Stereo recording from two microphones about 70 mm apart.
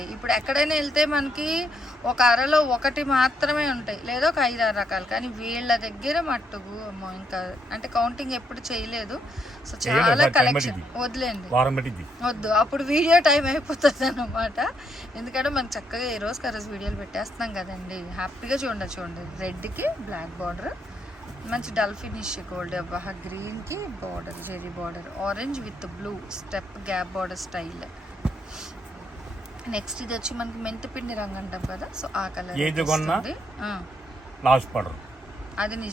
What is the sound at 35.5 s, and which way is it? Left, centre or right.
Speech, centre.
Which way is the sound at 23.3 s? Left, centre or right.
Right.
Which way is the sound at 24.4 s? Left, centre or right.
Right.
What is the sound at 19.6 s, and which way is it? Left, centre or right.
Speech, right.